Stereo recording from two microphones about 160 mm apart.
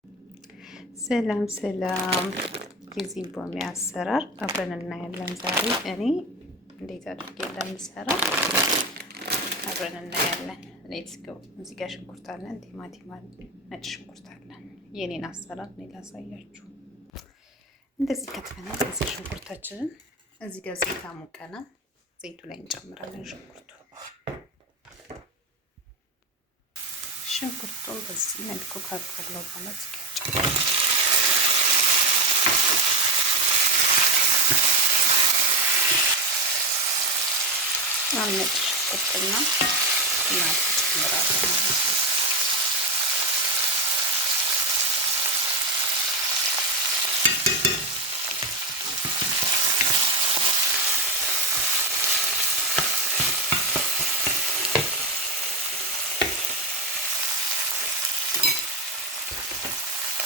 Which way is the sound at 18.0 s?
Centre (ahead or behind).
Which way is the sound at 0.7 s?
5° right (ahead or behind).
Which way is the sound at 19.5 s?
5° right (ahead or behind).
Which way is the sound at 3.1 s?
Centre (ahead or behind).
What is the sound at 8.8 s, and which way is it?
Crumpling, 80° right.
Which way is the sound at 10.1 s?
Centre (ahead or behind).